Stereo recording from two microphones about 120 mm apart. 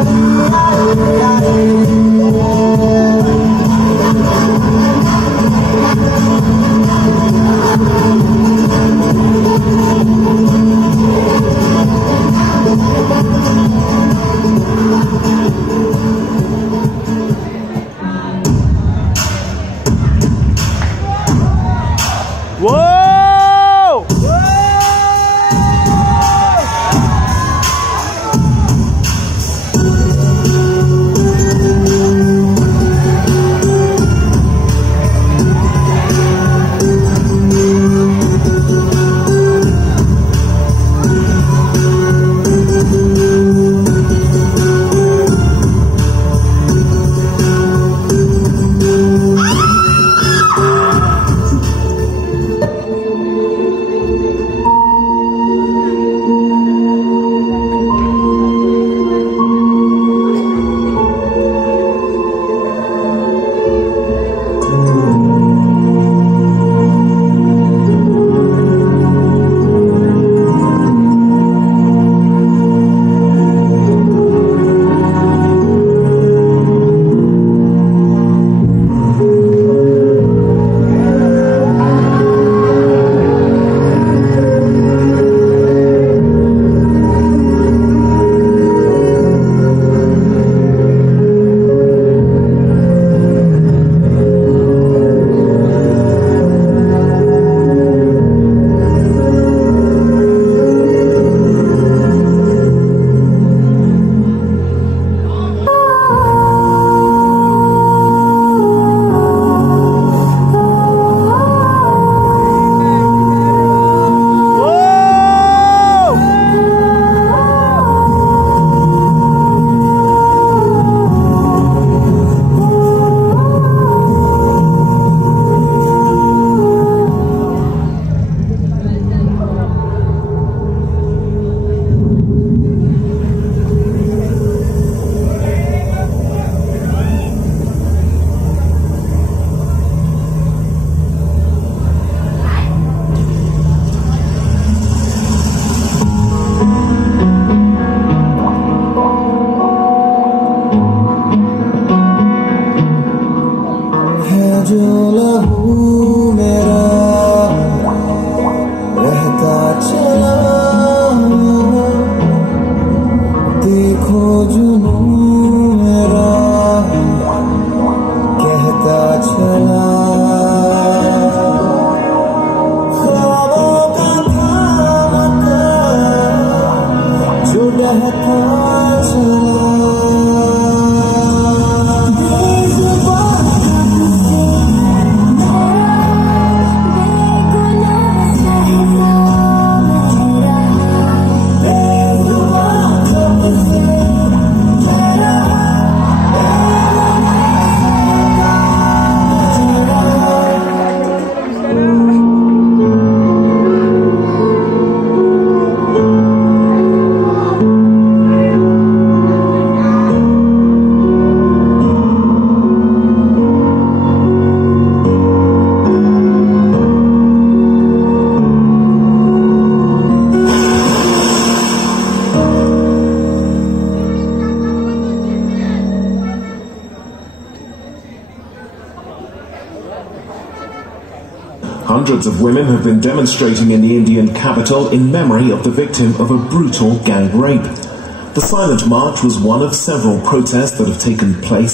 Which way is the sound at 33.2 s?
40° left (ahead or behind).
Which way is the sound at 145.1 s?
45° left (ahead or behind).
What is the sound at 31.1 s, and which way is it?
Music, 45° left (ahead or behind).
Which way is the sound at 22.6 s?
15° left (ahead or behind).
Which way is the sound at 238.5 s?
40° left (ahead or behind).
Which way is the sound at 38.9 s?
35° left (ahead or behind).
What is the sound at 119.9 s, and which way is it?
Music, 30° left (ahead or behind).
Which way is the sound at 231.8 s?
50° left (ahead or behind).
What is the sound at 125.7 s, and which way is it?
Music, 45° left (ahead or behind).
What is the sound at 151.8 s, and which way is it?
Music, 55° left (ahead or behind).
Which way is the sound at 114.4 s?
25° left (ahead or behind).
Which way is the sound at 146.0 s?
40° left (ahead or behind).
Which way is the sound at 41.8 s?
30° left (ahead or behind).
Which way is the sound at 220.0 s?
45° left (ahead or behind).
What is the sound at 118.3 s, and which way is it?
Music, 25° left (ahead or behind).